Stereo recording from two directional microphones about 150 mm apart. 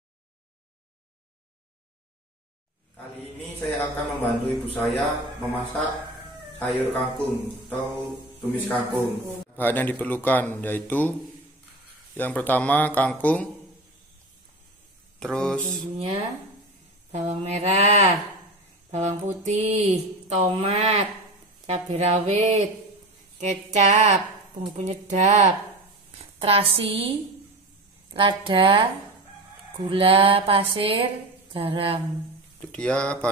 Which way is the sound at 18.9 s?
55° right (ahead or behind).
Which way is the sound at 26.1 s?
40° right (ahead or behind).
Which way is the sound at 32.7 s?
5° left (ahead or behind).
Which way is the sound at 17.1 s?
50° right (ahead or behind).